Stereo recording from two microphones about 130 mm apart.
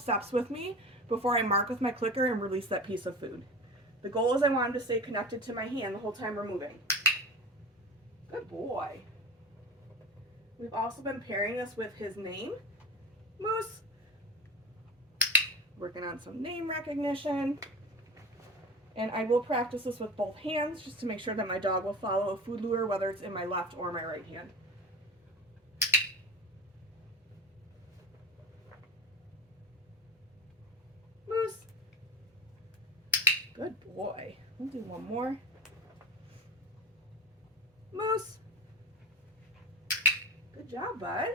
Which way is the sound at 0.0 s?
50° right (ahead or behind).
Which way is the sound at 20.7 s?
40° right (ahead or behind).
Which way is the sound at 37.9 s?
35° right (ahead or behind).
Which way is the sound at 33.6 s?
35° right (ahead or behind).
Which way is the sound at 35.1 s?
45° right (ahead or behind).